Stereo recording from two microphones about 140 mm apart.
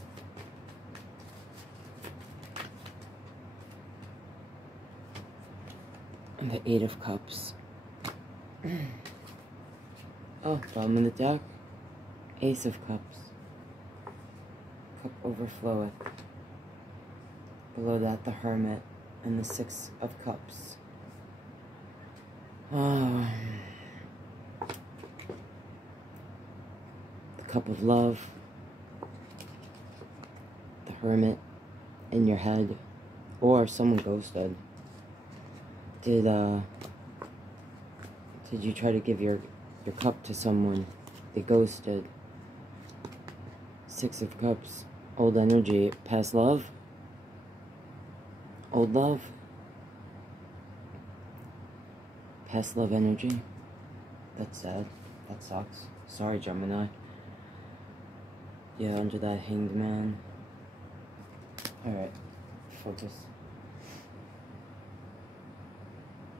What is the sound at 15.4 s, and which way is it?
Speech, 60° right (ahead or behind).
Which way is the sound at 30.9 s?
55° right (ahead or behind).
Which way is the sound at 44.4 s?
55° right (ahead or behind).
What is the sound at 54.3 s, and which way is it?
Speech, 60° right (ahead or behind).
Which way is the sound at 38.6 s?
65° right (ahead or behind).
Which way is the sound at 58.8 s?
45° right (ahead or behind).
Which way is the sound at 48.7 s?
60° right (ahead or behind).